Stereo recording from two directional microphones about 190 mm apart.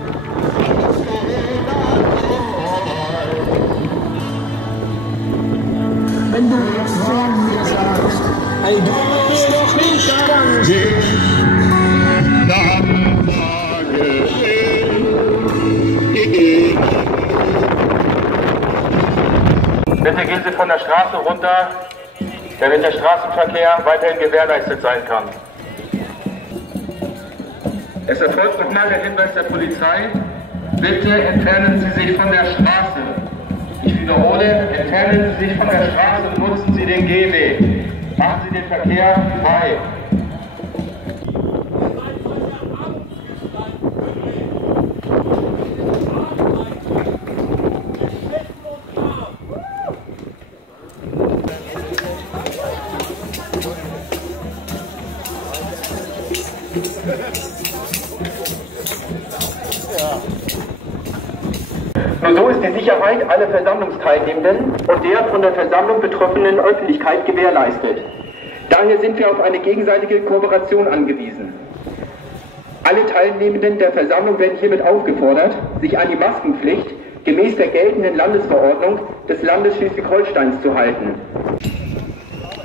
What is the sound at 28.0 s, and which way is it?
A man's voice, 55° left (ahead or behind).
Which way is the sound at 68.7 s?
50° right (ahead or behind).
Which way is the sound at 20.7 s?
5° right (ahead or behind).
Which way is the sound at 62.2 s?
5° right (ahead or behind).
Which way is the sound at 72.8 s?
50° right (ahead or behind).